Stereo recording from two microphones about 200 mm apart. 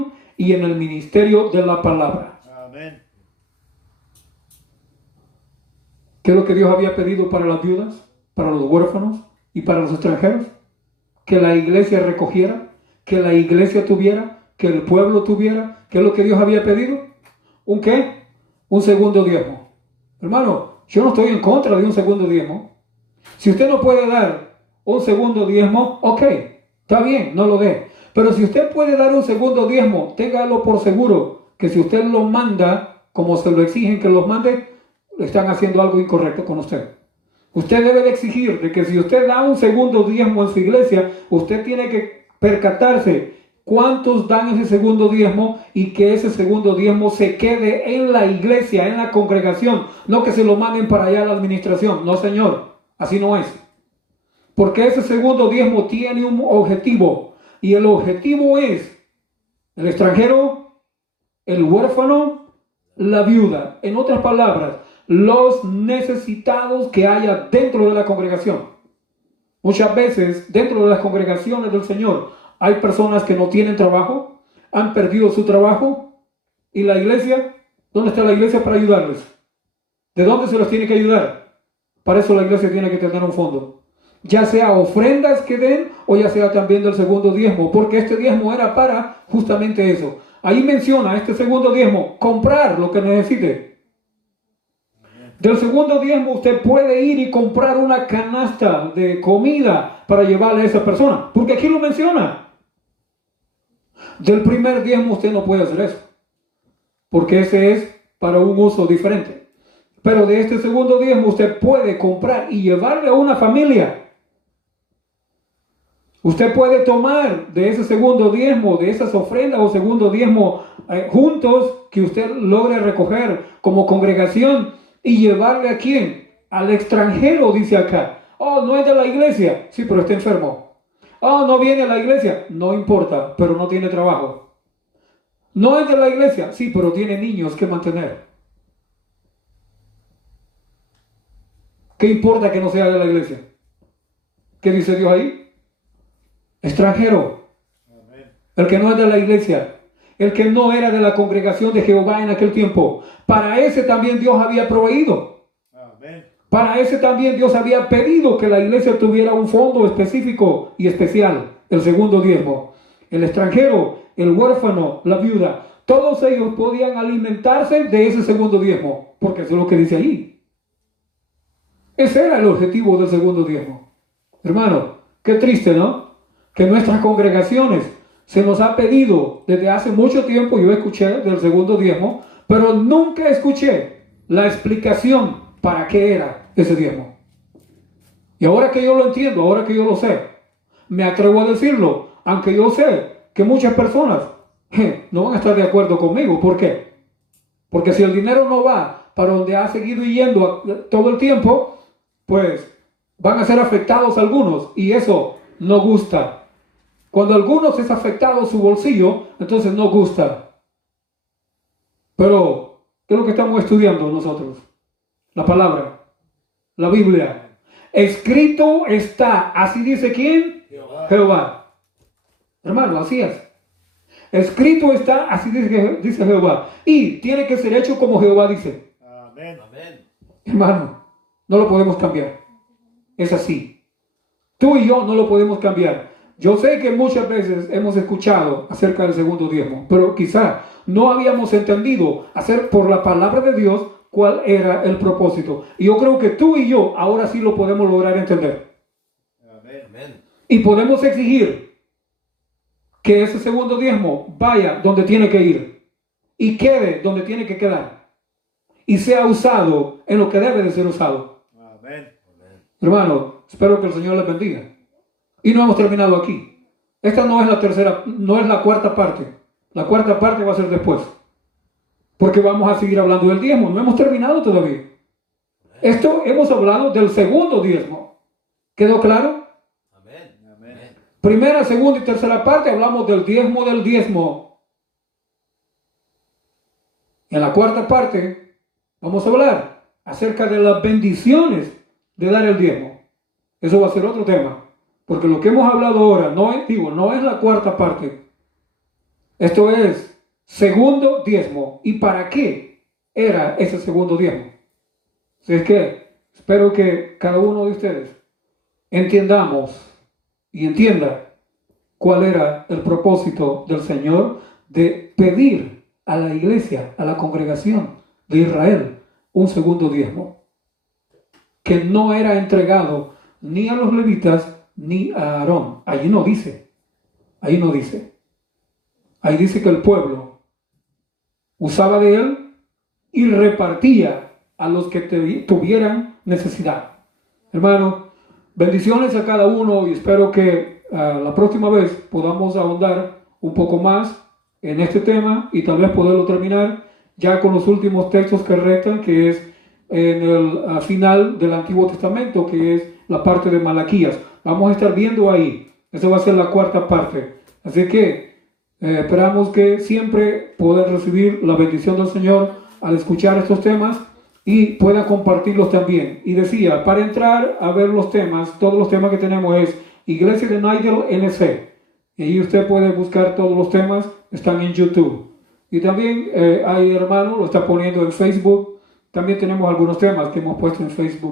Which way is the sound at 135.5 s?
50° right (ahead or behind).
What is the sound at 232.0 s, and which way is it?
Speech, 50° right (ahead or behind).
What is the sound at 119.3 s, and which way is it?
Speech, 50° right (ahead or behind).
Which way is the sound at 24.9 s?
50° right (ahead or behind).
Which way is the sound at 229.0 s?
40° left (ahead or behind).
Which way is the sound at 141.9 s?
50° right (ahead or behind).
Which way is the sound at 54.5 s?
50° right (ahead or behind).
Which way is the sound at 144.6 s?
50° right (ahead or behind).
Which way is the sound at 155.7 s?
50° left (ahead or behind).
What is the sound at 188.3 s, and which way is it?
Speech, 50° right (ahead or behind).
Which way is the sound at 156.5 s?
50° right (ahead or behind).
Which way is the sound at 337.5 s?
50° right (ahead or behind).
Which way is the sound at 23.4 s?
50° right (ahead or behind).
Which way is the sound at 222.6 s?
50° right (ahead or behind).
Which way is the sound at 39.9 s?
50° right (ahead or behind).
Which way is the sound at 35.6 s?
50° right (ahead or behind).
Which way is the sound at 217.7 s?
50° right (ahead or behind).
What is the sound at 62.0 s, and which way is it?
Speech, 50° right (ahead or behind).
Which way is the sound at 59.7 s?
50° right (ahead or behind).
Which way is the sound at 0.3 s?
50° right (ahead or behind).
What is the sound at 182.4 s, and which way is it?
A man's voice, 50° right (ahead or behind).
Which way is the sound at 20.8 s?
50° right (ahead or behind).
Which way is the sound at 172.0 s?
50° right (ahead or behind).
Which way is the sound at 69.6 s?
50° right (ahead or behind).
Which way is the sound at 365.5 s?
50° right (ahead or behind).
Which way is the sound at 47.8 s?
50° right (ahead or behind).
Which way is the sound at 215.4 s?
50° right (ahead or behind).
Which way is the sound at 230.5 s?
50° right (ahead or behind).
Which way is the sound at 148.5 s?
50° right (ahead or behind).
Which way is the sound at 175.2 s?
50° right (ahead or behind).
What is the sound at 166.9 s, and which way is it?
Speech, 50° right (ahead or behind).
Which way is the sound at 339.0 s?
50° right (ahead or behind).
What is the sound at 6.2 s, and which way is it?
Speech, 50° right (ahead or behind).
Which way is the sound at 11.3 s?
50° right (ahead or behind).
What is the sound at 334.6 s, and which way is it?
Speech, 50° right (ahead or behind).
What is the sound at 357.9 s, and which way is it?
Speech, 50° right (ahead or behind).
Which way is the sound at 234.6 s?
50° right (ahead or behind).